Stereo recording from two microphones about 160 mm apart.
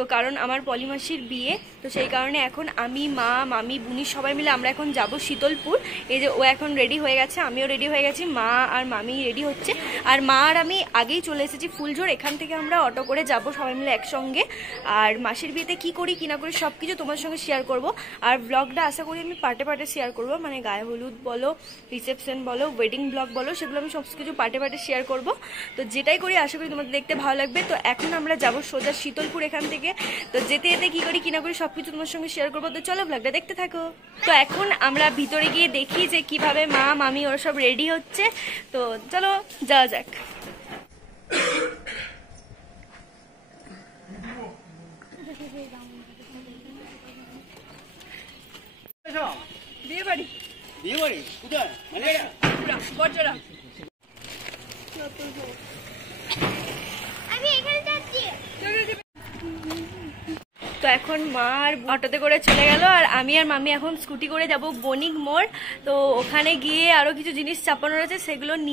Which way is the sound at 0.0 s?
Centre (ahead or behind).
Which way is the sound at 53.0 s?
35° right (ahead or behind).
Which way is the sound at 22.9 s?
Centre (ahead or behind).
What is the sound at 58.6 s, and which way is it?
Vehicle, 85° left.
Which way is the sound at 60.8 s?
10° left (ahead or behind).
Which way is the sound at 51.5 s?
65° left (ahead or behind).